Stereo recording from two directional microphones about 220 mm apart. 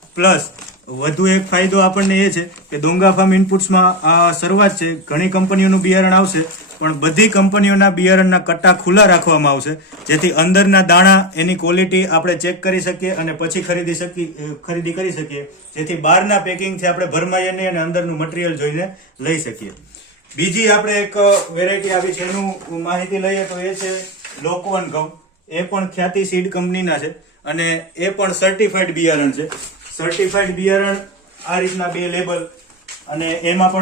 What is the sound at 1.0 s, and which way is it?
A man's voice, 50° left (ahead or behind).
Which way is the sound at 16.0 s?
35° left (ahead or behind).